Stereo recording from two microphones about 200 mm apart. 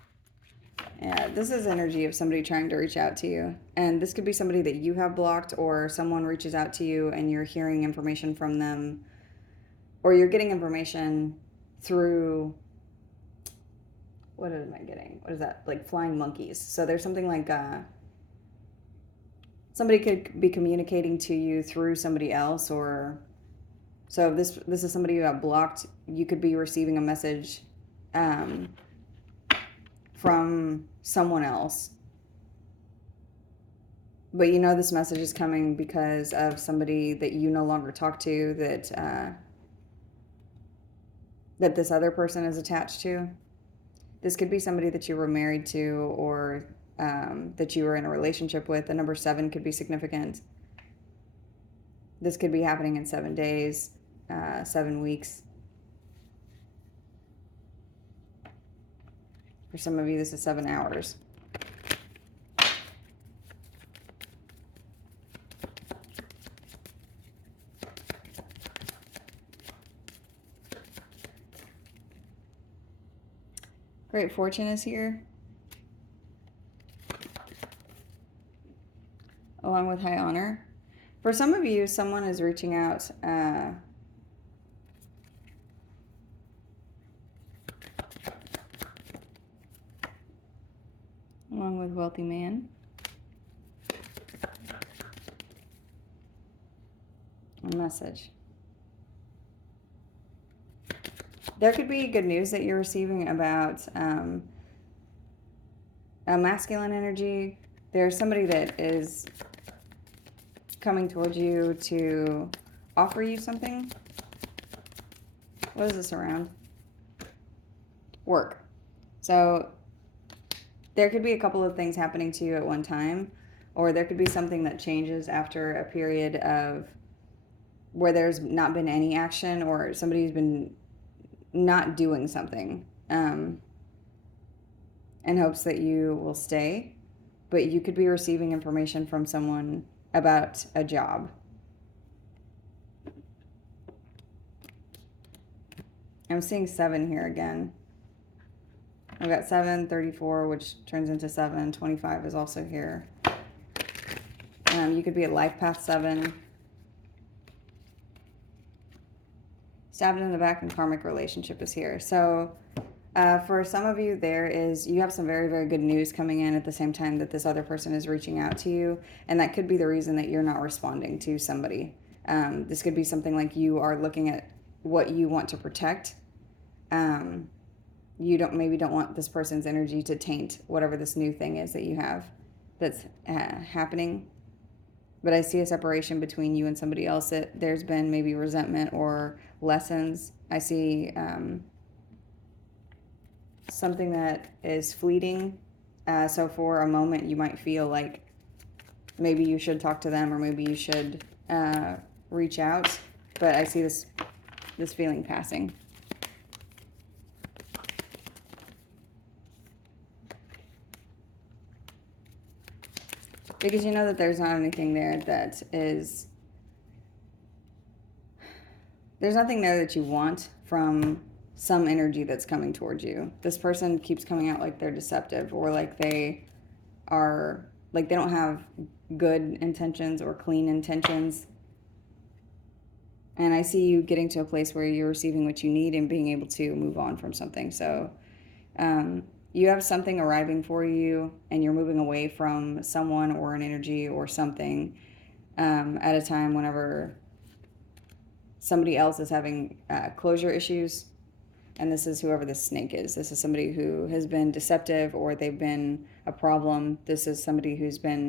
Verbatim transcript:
Yeah, this is energy of somebody trying to reach out to you. And this could be somebody that you have blocked, or someone reaches out to you and you're hearing information from them, or you're getting information through, what am I getting? What is that? Like flying monkeys. So there's something like uh, somebody could be communicating to you through somebody else, or so if this, this is somebody you have blocked, you could be receiving a message um, from someone else. But you know this message is coming because of somebody that you no longer talk to, that uh, that this other person is attached to. This could be somebody that you were married to, or um, that you were in a relationship with. The number seven could be significant. This could be happening in seven days, uh, seven weeks. For some of you, this is seven hours. Great fortune is here, along with high honor. For some of you, someone is reaching out uh, along with wealthy man. A message. There could be good news that you're receiving about um, a masculine energy. There's somebody that is coming towards you to offer you something. What is this around? Work. So there could be a couple of things happening to you at one time, or there could be something that changes after a period of where there's not been any action, or somebody's been not doing something um, in hopes that you will stay. But you could be receiving information from someone about a job. I'm seeing seven here again. I've got seven, thirty-four, which turns into seven. twenty-five is also here. Um, you could be at life path seven. Stabbed in the back, and karmic relationship is here. So uh, for some of you, there is, you have some very, very good news coming in at the same time that this other person is reaching out to you. And that could be the reason that you're not responding to somebody. Um, this could be something like you are looking at what you want to protect. Um, you don't maybe don't want this person's energy to taint whatever this new thing is that you have that's uh, happening. But I see a separation between you and somebody else. That there's been maybe resentment or lessons. I see um, something that is fleeting. Uh, so for a moment, you might feel like maybe you should talk to them, or maybe you should uh, reach out. But I see this this feeling passing. Because you know that there's not anything there that is, there's nothing there that you want from some energy that's coming towards you. This person keeps coming out like they're deceptive, or like they are, like they don't have good intentions or clean intentions. And I see you getting to a place where you're receiving what you need and being able to move on from something. So, um, you have something arriving for you, and you're moving away from someone or an energy or something um, at a time whenever somebody else is having uh, closure issues. And this is whoever this snake is. This is somebody who has been deceptive, or they've been a problem. This is somebody who's been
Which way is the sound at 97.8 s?
45° left (ahead or behind).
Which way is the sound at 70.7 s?
45° left (ahead or behind).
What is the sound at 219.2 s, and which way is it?
A woman's voice, 40° left (ahead or behind).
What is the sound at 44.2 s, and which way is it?
Speech, 40° left (ahead or behind).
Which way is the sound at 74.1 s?
35° left (ahead or behind).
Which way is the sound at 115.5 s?
45° left (ahead or behind).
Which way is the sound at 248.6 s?
45° left (ahead or behind).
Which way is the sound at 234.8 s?
40° left (ahead or behind).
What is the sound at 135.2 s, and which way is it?
Speech, 40° left (ahead or behind).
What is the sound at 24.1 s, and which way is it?
Speech, 40° left (ahead or behind).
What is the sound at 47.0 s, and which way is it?
Speech, 40° left (ahead or behind).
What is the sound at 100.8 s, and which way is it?
Shuffling cards, 50° left (ahead or behind).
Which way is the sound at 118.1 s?
40° left (ahead or behind).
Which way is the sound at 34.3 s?
40° left (ahead or behind).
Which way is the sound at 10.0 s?
40° left (ahead or behind).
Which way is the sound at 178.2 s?
40° left (ahead or behind).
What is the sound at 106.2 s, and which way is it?
Speech, 40° left (ahead or behind).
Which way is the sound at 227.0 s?
45° left (ahead or behind).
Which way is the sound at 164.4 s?
40° left (ahead or behind).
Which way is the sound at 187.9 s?
40° left (ahead or behind).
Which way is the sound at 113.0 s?
40° left (ahead or behind).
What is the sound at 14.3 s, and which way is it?
Speech, 45° left (ahead or behind).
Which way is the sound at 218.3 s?
40° left (ahead or behind).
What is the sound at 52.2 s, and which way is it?
Speech, 40° left (ahead or behind).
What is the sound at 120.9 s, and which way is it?
Speech, 40° left (ahead or behind).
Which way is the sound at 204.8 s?
40° left (ahead or behind).